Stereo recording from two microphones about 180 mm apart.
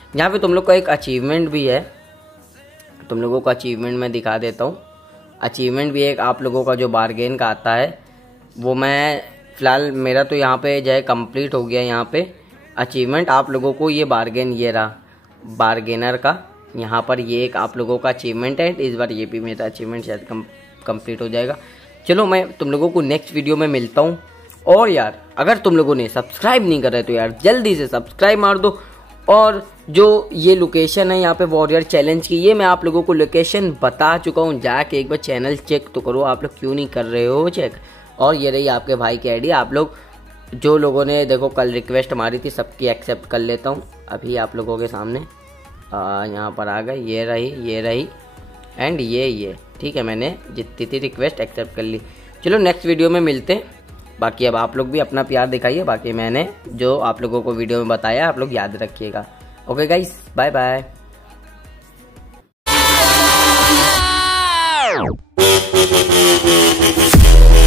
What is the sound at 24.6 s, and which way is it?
A man's voice, 10° left (ahead or behind).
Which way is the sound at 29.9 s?
10° right (ahead or behind).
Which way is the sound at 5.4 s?
15° right (ahead or behind).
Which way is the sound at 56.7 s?
5° right (ahead or behind).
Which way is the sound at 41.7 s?
Centre (ahead or behind).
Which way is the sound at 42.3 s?
15° right (ahead or behind).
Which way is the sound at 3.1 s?
15° right (ahead or behind).